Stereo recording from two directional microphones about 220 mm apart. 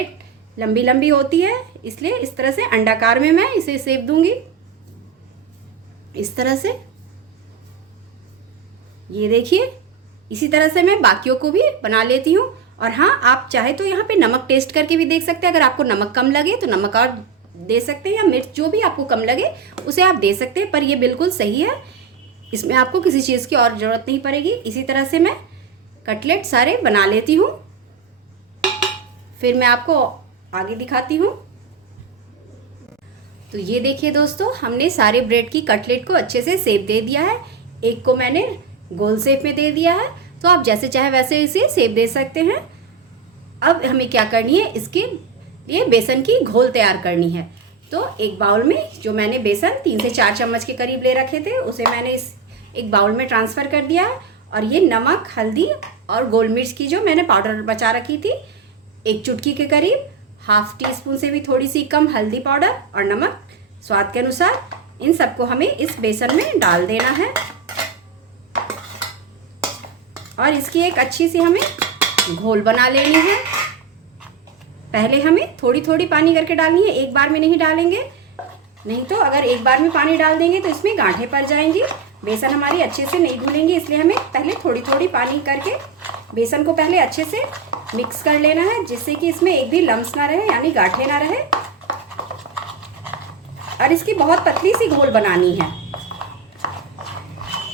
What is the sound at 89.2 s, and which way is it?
A woman's voice, 45° right (ahead or behind).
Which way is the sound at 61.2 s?
50° right (ahead or behind).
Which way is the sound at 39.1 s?
50° right (ahead or behind).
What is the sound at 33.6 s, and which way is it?
A woman's voice, 45° right (ahead or behind).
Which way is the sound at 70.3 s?
50° right (ahead or behind).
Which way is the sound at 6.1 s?
50° right (ahead or behind).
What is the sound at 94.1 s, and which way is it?
A woman's voice, 45° right (ahead or behind).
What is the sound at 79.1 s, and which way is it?
A woman's voice, 45° right (ahead or behind).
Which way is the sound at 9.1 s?
50° right (ahead or behind).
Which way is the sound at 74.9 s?
50° right (ahead or behind).